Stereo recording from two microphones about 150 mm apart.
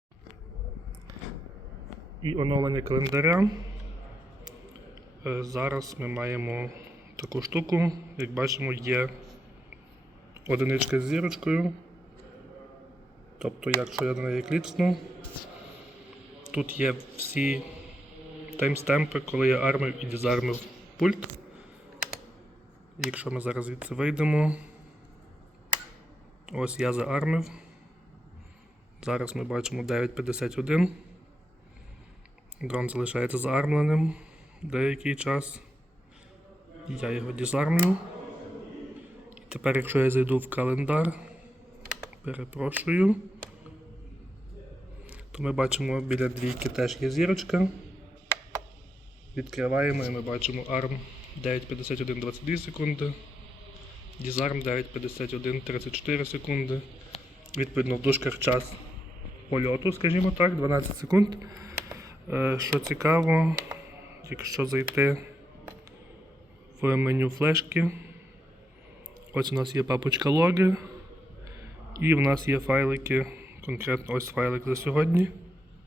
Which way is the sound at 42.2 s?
10° right (ahead or behind).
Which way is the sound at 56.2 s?
65° left (ahead or behind).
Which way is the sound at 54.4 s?
50° left (ahead or behind).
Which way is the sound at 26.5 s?
5° right (ahead or behind).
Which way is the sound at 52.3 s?
55° left (ahead or behind).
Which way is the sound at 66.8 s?
15° right (ahead or behind).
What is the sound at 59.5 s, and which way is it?
A man's voice, 40° left (ahead or behind).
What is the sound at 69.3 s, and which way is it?
Speech, 25° right (ahead or behind).